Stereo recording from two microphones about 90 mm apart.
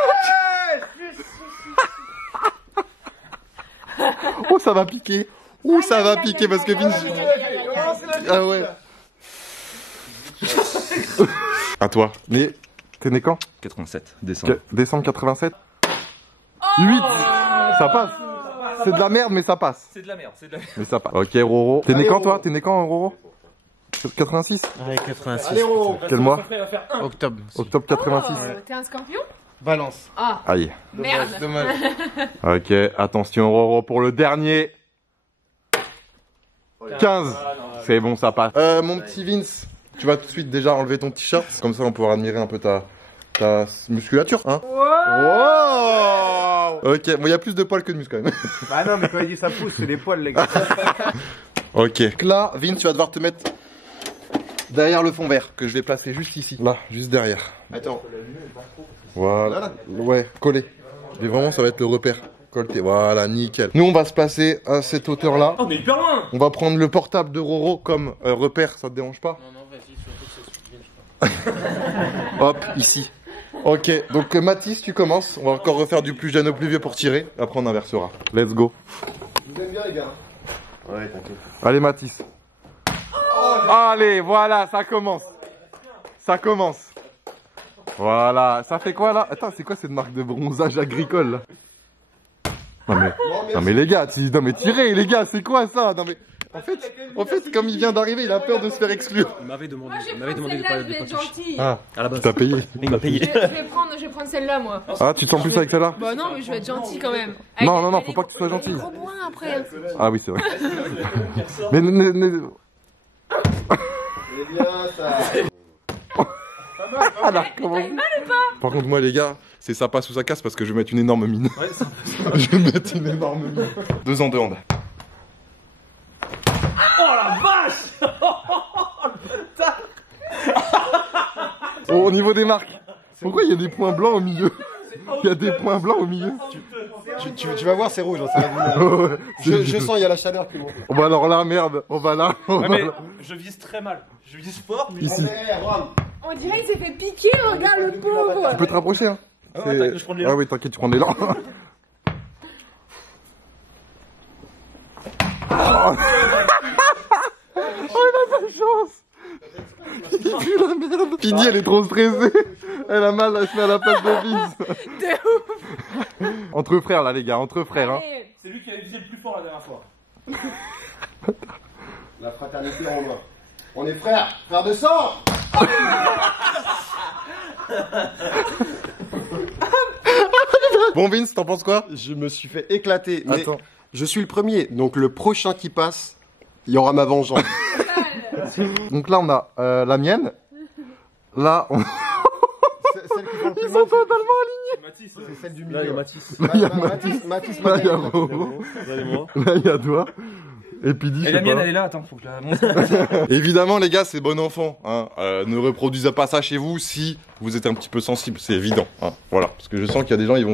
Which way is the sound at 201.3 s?
20° left (ahead or behind).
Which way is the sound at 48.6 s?
25° left (ahead or behind).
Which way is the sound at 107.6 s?
20° right (ahead or behind).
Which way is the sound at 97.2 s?
Centre (ahead or behind).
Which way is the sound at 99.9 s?
15° left (ahead or behind).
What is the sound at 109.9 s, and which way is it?
Speech, 20° right (ahead or behind).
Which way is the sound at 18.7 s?
25° right (ahead or behind).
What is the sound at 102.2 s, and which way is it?
Speech, 20° right (ahead or behind).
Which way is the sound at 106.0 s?
5° left (ahead or behind).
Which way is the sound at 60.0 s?
20° right (ahead or behind).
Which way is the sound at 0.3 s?
20° left (ahead or behind).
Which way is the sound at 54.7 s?
20° right (ahead or behind).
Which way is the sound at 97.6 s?
15° right (ahead or behind).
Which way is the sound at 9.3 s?
Centre (ahead or behind).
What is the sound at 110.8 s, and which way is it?
Speech, 15° right (ahead or behind).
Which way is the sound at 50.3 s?
20° right (ahead or behind).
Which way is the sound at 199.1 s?
20° right (ahead or behind).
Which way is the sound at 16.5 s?
20° right (ahead or behind).